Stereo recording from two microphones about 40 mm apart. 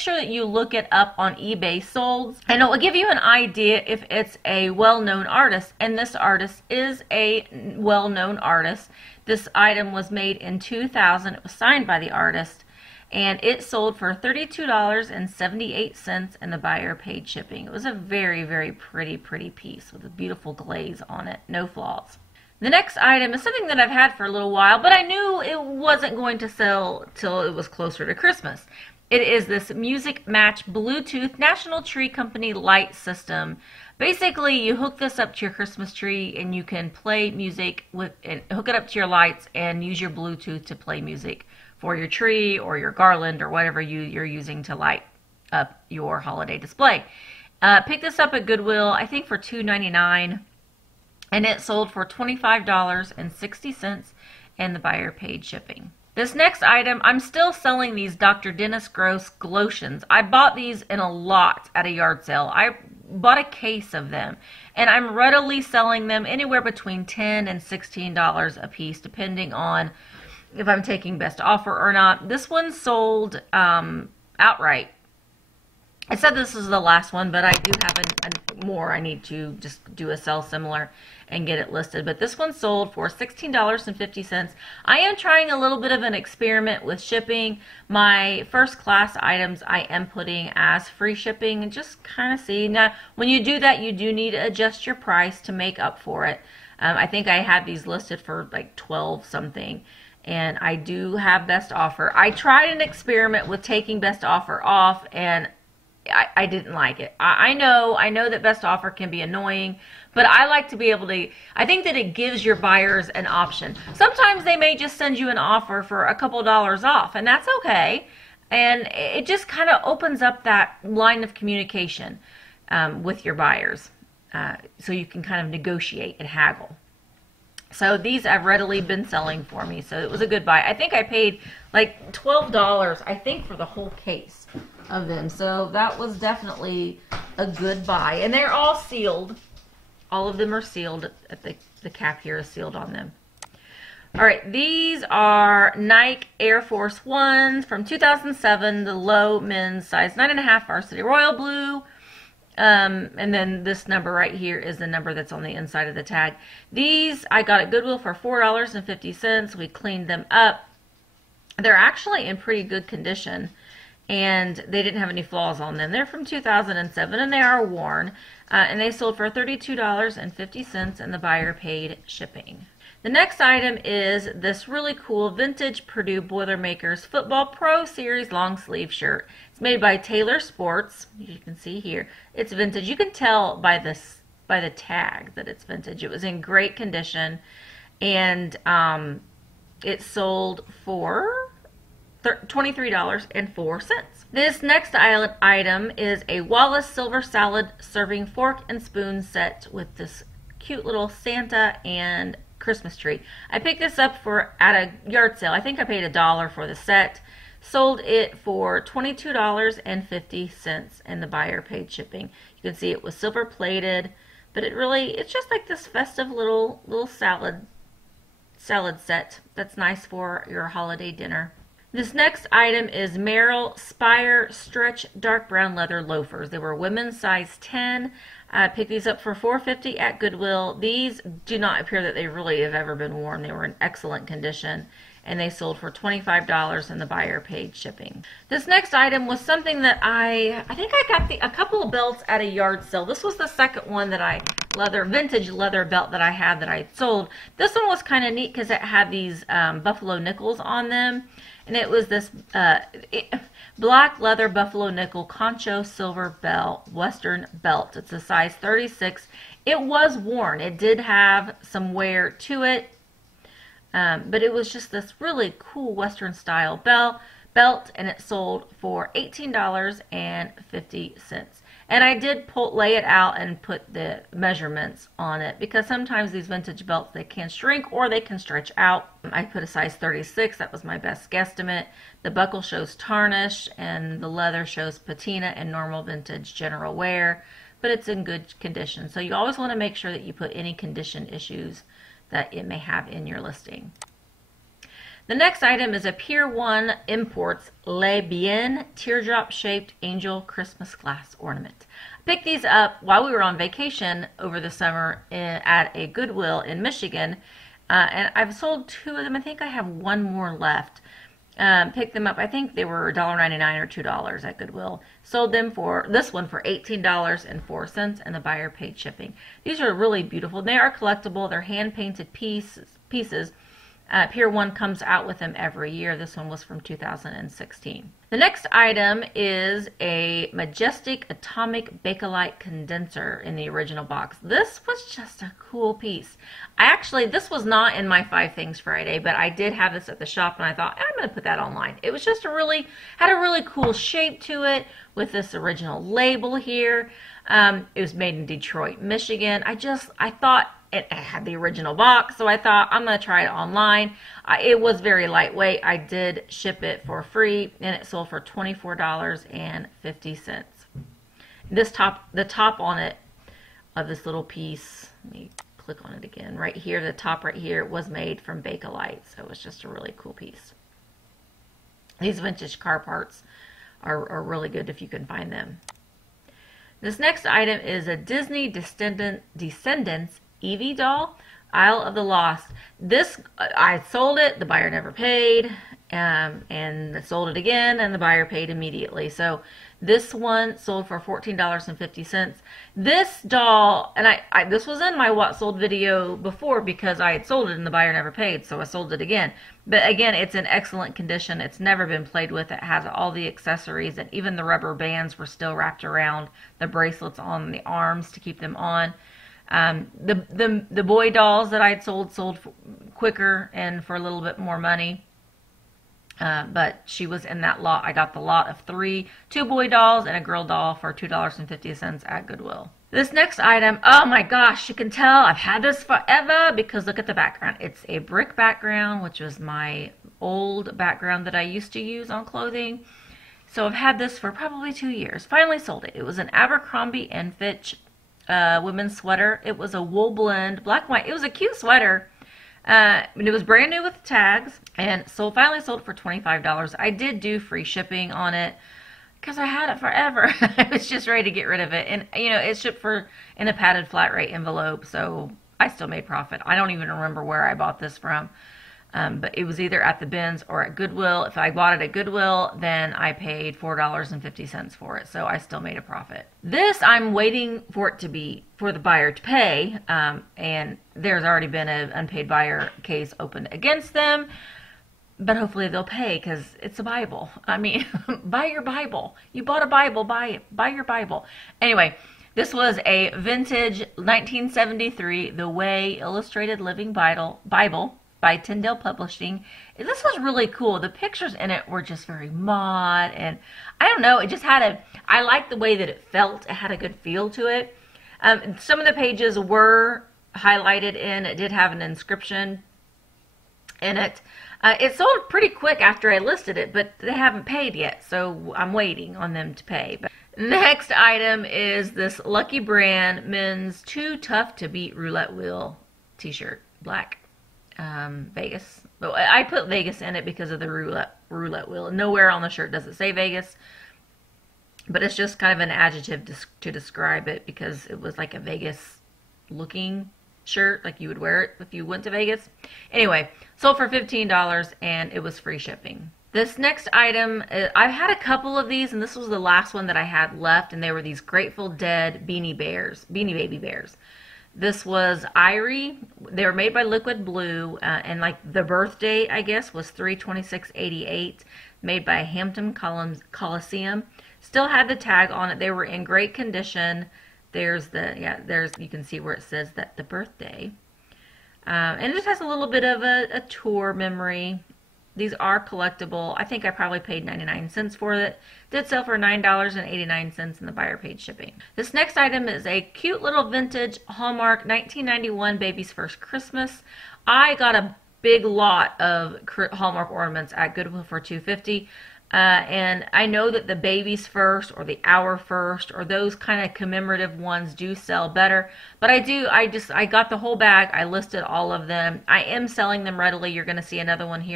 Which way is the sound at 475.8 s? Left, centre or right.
Centre.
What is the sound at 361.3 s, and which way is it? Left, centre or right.
A woman's voice, centre.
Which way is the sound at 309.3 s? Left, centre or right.
Centre.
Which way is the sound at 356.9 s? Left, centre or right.
Centre.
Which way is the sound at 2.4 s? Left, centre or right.
Centre.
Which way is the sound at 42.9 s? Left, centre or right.
Centre.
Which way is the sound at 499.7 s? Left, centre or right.
Centre.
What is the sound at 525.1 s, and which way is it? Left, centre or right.
A woman's voice, centre.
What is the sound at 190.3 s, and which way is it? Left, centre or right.
A woman's voice, centre.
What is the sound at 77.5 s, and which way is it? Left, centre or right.
Speech, left.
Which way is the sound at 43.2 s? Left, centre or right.
Centre.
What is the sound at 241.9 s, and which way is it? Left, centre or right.
A woman's voice, centre.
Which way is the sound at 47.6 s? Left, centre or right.
Centre.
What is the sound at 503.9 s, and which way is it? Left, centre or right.
A woman's voice, centre.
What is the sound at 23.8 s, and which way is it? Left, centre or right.
A woman's voice, centre.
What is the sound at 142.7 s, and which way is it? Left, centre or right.
Clicking, centre.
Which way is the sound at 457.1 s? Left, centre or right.
Centre.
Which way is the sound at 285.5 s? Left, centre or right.
Centre.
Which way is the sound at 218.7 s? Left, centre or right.
Centre.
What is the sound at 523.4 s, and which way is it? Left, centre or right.
A woman's voice, centre.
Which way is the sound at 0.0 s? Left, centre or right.
Centre.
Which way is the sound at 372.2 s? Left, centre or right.
Centre.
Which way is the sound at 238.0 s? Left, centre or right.
Centre.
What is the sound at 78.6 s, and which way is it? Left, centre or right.
Speech, centre.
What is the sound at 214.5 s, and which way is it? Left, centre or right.
A woman's voice, centre.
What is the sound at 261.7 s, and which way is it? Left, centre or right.
Speech, centre.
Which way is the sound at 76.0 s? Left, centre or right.
Centre.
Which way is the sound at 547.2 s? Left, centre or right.
Centre.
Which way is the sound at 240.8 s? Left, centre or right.
Left.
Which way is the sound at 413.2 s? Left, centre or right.
Centre.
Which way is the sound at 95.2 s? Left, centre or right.
Centre.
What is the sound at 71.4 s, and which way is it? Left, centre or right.
Speech, centre.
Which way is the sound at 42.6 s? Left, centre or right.
Centre.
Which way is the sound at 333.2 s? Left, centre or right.
Centre.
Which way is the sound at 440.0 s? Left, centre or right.
Centre.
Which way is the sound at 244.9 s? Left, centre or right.
Centre.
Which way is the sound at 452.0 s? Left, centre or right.
Centre.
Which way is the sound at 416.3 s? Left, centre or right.
Centre.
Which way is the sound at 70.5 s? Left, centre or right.
Centre.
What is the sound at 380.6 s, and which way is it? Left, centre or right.
A woman's voice, centre.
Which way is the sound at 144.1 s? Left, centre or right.
Centre.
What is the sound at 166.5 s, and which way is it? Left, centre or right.
A woman's voice, centre.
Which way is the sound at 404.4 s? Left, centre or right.
Centre.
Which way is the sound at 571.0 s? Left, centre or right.
Centre.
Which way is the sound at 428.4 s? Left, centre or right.
Centre.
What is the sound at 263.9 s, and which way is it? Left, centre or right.
Speech, centre.